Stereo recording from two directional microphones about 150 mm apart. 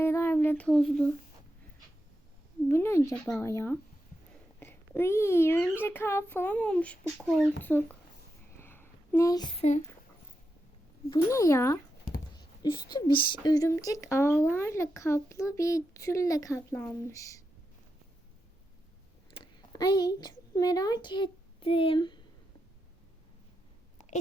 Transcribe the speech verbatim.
Sayılar bile tozlu. Bu ne acaba ya? Iy, örümcek ağ falan olmuş bu koltuk. Neyse. Bu ne ya? Üstü bir örümcek ağlarla kaplı bir tülle kaplanmış. Ay çok merak ettim.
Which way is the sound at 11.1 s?
20° left (ahead or behind).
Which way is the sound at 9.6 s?
50° left (ahead or behind).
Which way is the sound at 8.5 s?
15° left (ahead or behind).